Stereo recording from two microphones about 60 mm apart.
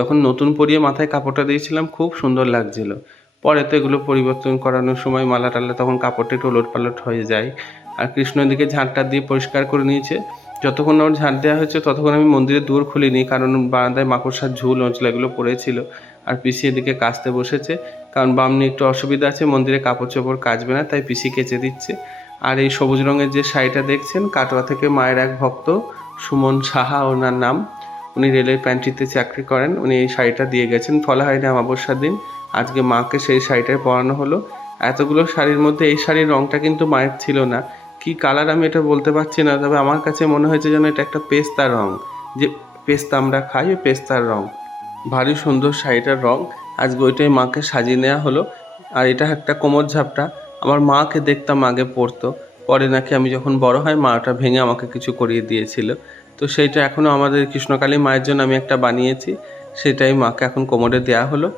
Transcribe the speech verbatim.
যখন নতুন পরিয়ে মাথায় কাপড়টা দিয়েছিলাম খুব সুন্দর লাগছিল। পরে তো এগুলো পরিবর্তন করানোর সময় মালা টালা তখন কাপড়টা একটু ওলট পালট হয়ে যায়। আর কৃষ্ণ দিকে ঝাঁটটা দিয়ে পরিষ্কার করে নিয়েছে। যতক্ষণ আমার ঝাঁট দেওয়া হয়েছে ততক্ষণ আমি মন্দিরের দুয়ার খুলিনি, কারণ বারান্দায় মাকড়সার ঝুল অঞ্চল এগুলো পড়েছিল। আর পিসি এদিকে কাচতে বসেছে, কারণ বামনি একটু অসুবিধা আছে, মন্দিরে কাপড় চোপড় কাচবে না, তাই পিসি কেচে দিচ্ছে। আর এই সবুজ রঙের যে শাড়িটা দেখছেন, কাটোয়া থেকে মায়ের এক ভক্ত সুমন সাহা ওনার নাম, উনি রেলের প্যান্ট্রিতে চাকরি করেন, উনি এই শাড়িটা দিয়ে গেছেন। ফলে হয়নি অমাবস্যার দিন আজকে মাকে সেই শাড়িটাই পরানো হলো। এতগুলো শাড়ির মধ্যে এই শাড়ির রঙটা কিন্তু মায়ের ছিল না, কি কালার আমি এটা বলতে পারছি না, তবে আমার কাছে মনে হয়েছে যেন এটা একটা পেস্তা রঙ, যে পেস্তা আমরা খাই ওই পেস্তার রঙ। ভারী সুন্দর শাড়িটার রঙ, আজকে ওইটাই মাকে সাজিয়ে নেওয়া হলো। আর এটা একটা কোমর ঝাপটা, আমার মাকে দেখতাম আগে পরতো, পরে নাকি আমি যখন বড় হয় মা ওটা ভেঙে আমাকে কিছু করিয়ে দিয়েছিল। তো সেইটা এখনও আমাদের কৃষ্ণকালী মায়ের জন্য আমি একটা বানিয়েছি, সেটাই মাকে এখন কোমরে দেওয়া হলো।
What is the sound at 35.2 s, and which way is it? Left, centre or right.
Speech, left.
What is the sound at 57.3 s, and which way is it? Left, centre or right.
A man's voice, left.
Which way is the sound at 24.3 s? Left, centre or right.
Left.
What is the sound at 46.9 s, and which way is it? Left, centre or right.
Speech, left.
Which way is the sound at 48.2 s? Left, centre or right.
Centre.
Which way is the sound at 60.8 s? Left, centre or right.
Left.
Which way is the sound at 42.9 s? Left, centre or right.
Left.